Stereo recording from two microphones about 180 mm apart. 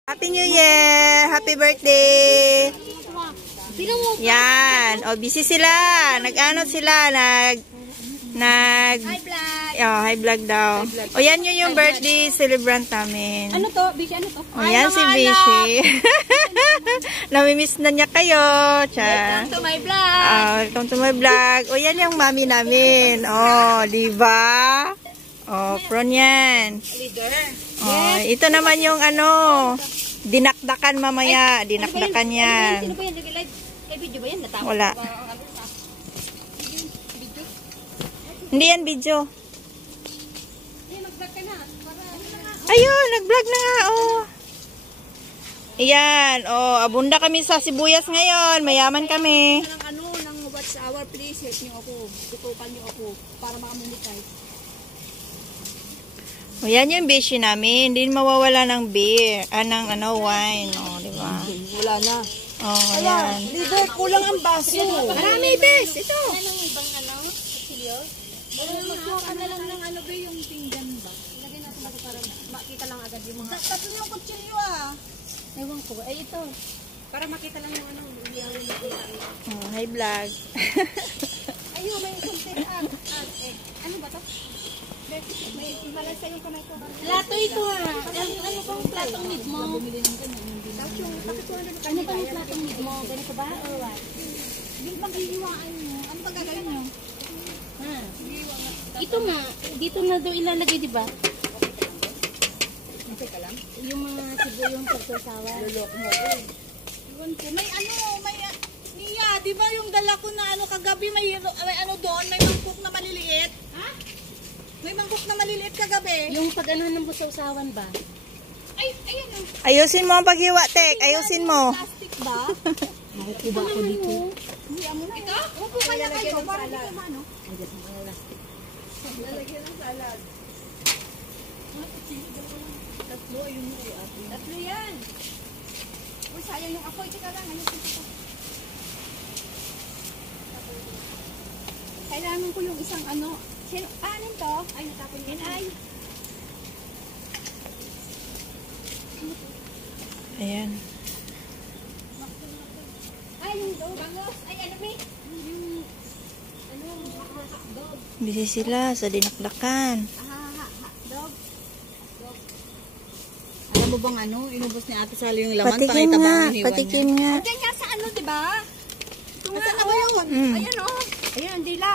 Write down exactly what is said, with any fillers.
Happy New Year! Happy birthday! Yan. O, busy sila. Nag-ano sila. Nag... Nag... High vlog. Oh, high vlog daw. O, yan yun yung birthday celebrant namin. Ano to? Bishi, ano to? O, yan si Bishi. Namimiss na niya kayo. Cha. Welcome to my vlog. Oh, welcome to my vlog. O, yan yung mami namin. O, diba? O, prawn yan. Leader. O, ito naman yung ano... Dinakdakan mamaya. Dinakdakan yan. Sino ba yan? Nag-live? Kay video ba yan? Natawa. Wala. Video? Hindi yan video. Mag-vlog ka na. Ayun, nag-vlog na nga. Oh. Ayan. Oh, abunda kami sa sibuyas ngayon. Mayaman kami. Ano, ng watch hour, please. Help nyo ako. Tutukan nyo ako. Para makamonetize. O, yan yung bishi namin. Hindi mawawala ng beer. Ah, ng ano, wine. O, diba? Wala na. O, yan. Leader, kulang ang baso. Marami, bes. Ito. Anong ibang ano? Silyo? Magkuha ka na lang ng ano ba yung pinggan ba? Lagay natin ako para makita lang agad yung mga... Tatlo yung kutsilyo ah. Ewan ko. Eh, ito. Para makita lang yung ano. Oh, hi vlog. Ayun, may isang take out. Ano ba ito? May malasa yung kamay ko. Plato ito ha. Ano bang platong need mo? Ano bang platong need mo? Ganito ba? Or what? Hindi bang hihiwaan mo? Ano ba gagawin nyo? Ha? Ito nga. Dito na daw ilalagay, di ba? Teka lang. Yung mga sibo yung pagkasawa. Lulok mo. Iwan ko. May ano, may... Nia, di ba yung dala ko na ano kagabi may, may ano doon? May mangkok na maliliit? Ha? May mangkok na maliliit kagabi. Yung pag-ano ng busaw-sawan ba? Ay, ayun o. Ayusin mo ang paghiwa, Tek. Ayusin mo. Plastic ba? Makukuba ko dito. Hiya mo na. Ito? Upo kaya kayo. Para dito maano? Ay, dito mga plastic. Lalagyan ng salad. Tatlo, ayun mo eh. Tatlo yan. Uy, sayang yung apoy. Tika lang. Ayusin ko. Kailangan ko yung isang ano. Sino? Ah, anin to? Ay, natapon yan. Ay. Ayan. Ay, yung dog. Bangos. Ay, ano may? Yung, ano, dog. Busy sila sa dinakdakan. Ah, dog. Dog. Alam mo bang ano, inubos ni Ate Sally yung laman? Patikim nga, patikim nga. Patikim nga sa ano, diba? Ito nga, oh. Ayan, oh. Ayan, dila.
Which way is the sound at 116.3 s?
60° left (ahead or behind).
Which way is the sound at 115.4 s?
45° right (ahead or behind).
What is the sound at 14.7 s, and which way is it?
Speech, centre (ahead or behind).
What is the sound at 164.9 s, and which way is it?
Speech, 65° right (ahead or behind).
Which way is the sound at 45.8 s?
5° right (ahead or behind).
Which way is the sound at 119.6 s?
15° right (ahead or behind).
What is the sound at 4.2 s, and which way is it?
Speech, 10° right (ahead or behind).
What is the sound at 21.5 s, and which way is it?
Speech, 10° right (ahead or behind).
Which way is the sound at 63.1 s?
5° right (ahead or behind).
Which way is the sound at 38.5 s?
5° right (ahead or behind).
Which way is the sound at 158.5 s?
Centre (ahead or behind).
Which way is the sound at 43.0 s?
Centre (ahead or behind).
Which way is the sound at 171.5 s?
10° left (ahead or behind).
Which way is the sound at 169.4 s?
20° right (ahead or behind).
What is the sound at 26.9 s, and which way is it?
Speech, 45° right (ahead or behind).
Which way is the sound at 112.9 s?
80° right.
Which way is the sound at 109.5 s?
70° right (ahead or behind).